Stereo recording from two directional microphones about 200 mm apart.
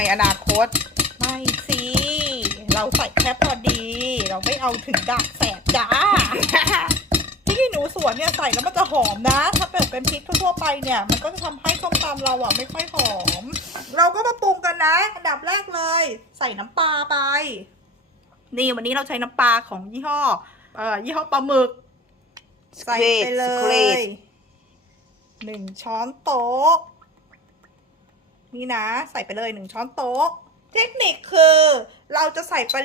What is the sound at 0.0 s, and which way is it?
Stir, 5° right (ahead or behind).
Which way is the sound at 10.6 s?
5° right (ahead or behind).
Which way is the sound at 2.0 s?
5° right (ahead or behind).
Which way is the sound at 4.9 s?
5° right (ahead or behind).